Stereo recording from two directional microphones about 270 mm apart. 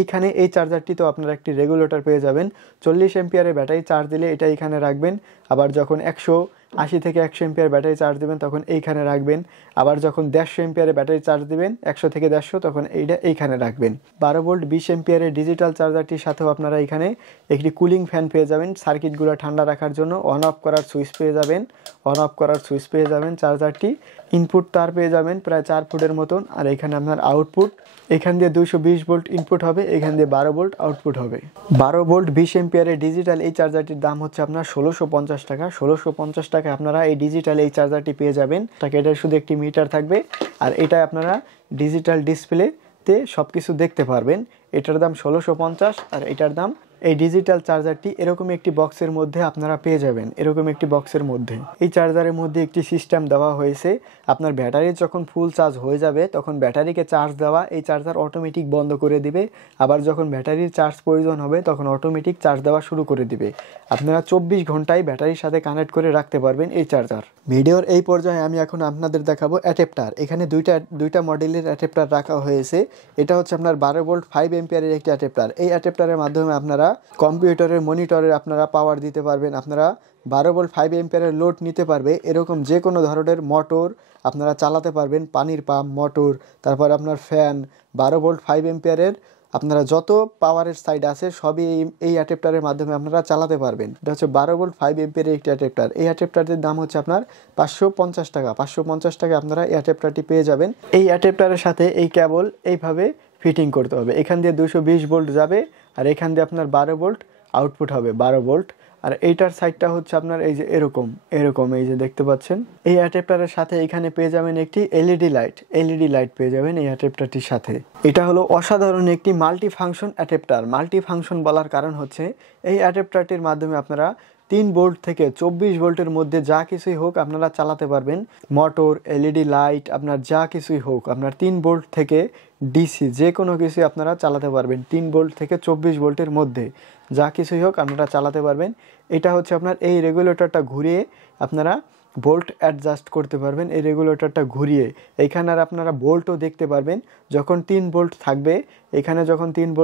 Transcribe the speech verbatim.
এখানে এই চার্জারটি তো আপনারা একটি রেগুলেটর পেয়ে যাবেন। চল্লিশ এম্পিয়ারের ব্যাটারি চার্জ দিলে এটা এখানে রাখবেন, আবার যখন একশো আশি থেকে একশো এম্পিয়ার ব্যাটারি চার্জ দেবেন তখন এইখানে রাখবেন, আবার যখন দেড়শো এম্পিয়ারের ব্যাটারি চার্জ দেবেন একশো থেকে দেড়শো তখন এইটা এইখানে রাখবেন। বারো ভোল্ট বিশ এম্পিয়ারের ডিজিটাল চার্জারটির সাথেও আপনারা এখানে একটি কুলিং ফ্যান পেয়ে যাবেন, সার্কিটগুলো ঠান্ডা রাখার জন্য অন অফ করার সুইচ পেয়ে যাবেন, অন অফ করার সুইচ পেয়ে যাবেন চার্জারটি। ইনপুট তার পেয়ে যাবেন প্রায় চার ফুটের মতন, আর এখানে আপনার আউটপুট এখান দিয়ে দুইশো বিশ ভোল্ট ইনপুট হবে, এখান দিয়ে বারো ভোল্ট আউটপুট হবে। বারো ভোল্ট বিশ এম্পিয়ারের ডিজিটাল এই চার্জারটির দাম হচ্ছে আপনার ষোলোশো পঞ্চাশ টাকা। ষোলোশো পঞ্চাশ টাকা আপনারা এই ডিজিটাল এই চার্জারটি পেয়ে যাবেন। তাকে এটা শুধু একটি মিটার থাকবে, আর এটা আপনারা ডিজিটাল ডিসপ্লেতে সব কিছু দেখতে পারবেন। এটার দাম ষোলোশো পঞ্চাশ, আর এটার দাম এই ডিজিটাল চার্জারটি এরকম একটি বক্সের মধ্যে আপনারা পেয়ে যাবেন, এরকম একটি বক্সের মধ্যে। এই চার্জারের মধ্যে একটি সিস্টেম দেওয়া হয়েছে, আপনার ব্যাটারি যখন ফুল চার্জ হয়ে যাবে তখন ব্যাটারিকে চার্জ দেওয়া এই চার্জার অটোমেটিক বন্ধ করে দিবে, আবার যখন ব্যাটারির চার্জ প্রয়োজন হবে তখন অটোমেটিক চার্জ দেওয়া শুরু করে দিবে। আপনারা চব্বিশ ঘন্টায় ব্যাটারির সাথে কানেক্ট করে রাখতে পারবেন এই চার্জার। ভিডিওর এই পর্যায়ে আমি এখন আপনাদের দেখাবো অ্যাডাপ্টার। এখানে দুইটা দুইটা মডেলের অ্যাডাপ্টার রাখা হয়েছে। এটা হচ্ছে আপনার বারো ভোল্ট ফাইভ এম্পিয়ারের একটি অ্যাডাপ্টার। এই অ্যাডাপ্টারের মাধ্যমে আপনারা কম্পিউটারের মনিটরের আপনারা পাওয়ার দিতে পারবেন। আপনারা বারো ভোল্ট ফাইভ এম্পিয়ারের লোড নিতে পারবে এরকম যে কোনো ধরনের মোটর আপনারা চালাতে পারবেন, পানির পাম্প, মোটর, তারপর আপনার ফ্যান। বারো ভোল্ট ফাইভ এম্পিয়ারের আপনারা যত পাওয়ারের সাইড আছে সবই এই অ্যাডাপ্টারের মাধ্যমে আপনারা চালাতে পারবেন। এটা হচ্ছে বারো ভোল্ট ফাইভ এম্পিয়ারের একটি অ্যাডাপ্টার। এই অ্যাডাপ্টারের দাম হচ্ছে আপনার পাঁচশো পঞ্চাশ টাকা। পাঁচশো পঞ্চাশ টাকা আপনারা এই অ্যাডাপ্টারটি পেয়ে যাবেন। এই অ্যাডাপ্টারের সাথে এই কেবল এইভাবে ফিটিং করতে হবে। এখান দিয়ে দুশো বিশ ভোল্ট যাবে, আর এখান দিয়ে আপনার বারো ভোল্ট আউটপুট হবে, বারো ভোল্ট। আর এইটার সাইডটা হচ্ছে আপনার এই যে এরকম এরকম এই যে দেখতে পাচ্ছেন। এই অ্যাডাপ্টারের সাথে এখানে পেয়ে যাবেন একটি এলইডি লাইট, এলইডি লাইট পেয়ে যাবেন এই অ্যাডাপ্টারটির সাথে। এটা হলো অসাধারণ একটি multi function adapter. Multi function বলার কারণ হচ্ছে এই অ্যাডাপ্টারটির মাধ্যমে আপনারা তিন ভোল্ট থেকে চব্বিশ ভোল্টের মধ্যে যা কিছুই হোক আপনারা চালাতে পারবেন। মোটর, এলইডি লাইট, আপনার যা কিছুই হোক আপনার তিন ভোল্ট থেকে ডিসি যে কোনো কিছুই আপনারা চালাতে পারবেন। তিন ভোল্ট থেকে চব্বিশ ভোল্টের মধ্যে যা কিছুই হোক আপনারা চালাতে পারবেন। এটা হচ্ছে আপনার এই রেগুলেটরটা ঘুরিয়ে আপনারা ভোল্ট অ্যাডজাস্ট করতে পারবেন। এই রেগুলেটরটা ঘুরিয়ে এইখানে আর আপনারা ভোল্টও দেখতে পারবেন। যখন তিন ভোল্ট থাকবে, এখানে যখন তিন ভোল্ট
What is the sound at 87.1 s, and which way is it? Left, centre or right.
Speech, centre.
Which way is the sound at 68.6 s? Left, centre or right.
Centre.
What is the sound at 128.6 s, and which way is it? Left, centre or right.
Speech, centre.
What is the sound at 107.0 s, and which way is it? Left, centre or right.
Speech, centre.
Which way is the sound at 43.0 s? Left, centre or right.
Centre.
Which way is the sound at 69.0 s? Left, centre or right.
Centre.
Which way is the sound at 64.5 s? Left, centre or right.
Centre.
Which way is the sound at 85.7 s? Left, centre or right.
Right.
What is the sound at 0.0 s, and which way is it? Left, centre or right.
Speech, centre.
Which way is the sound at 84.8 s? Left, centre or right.
Centre.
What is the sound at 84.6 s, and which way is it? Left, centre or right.
Speech, centre.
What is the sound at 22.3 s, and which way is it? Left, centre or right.
Speech, centre.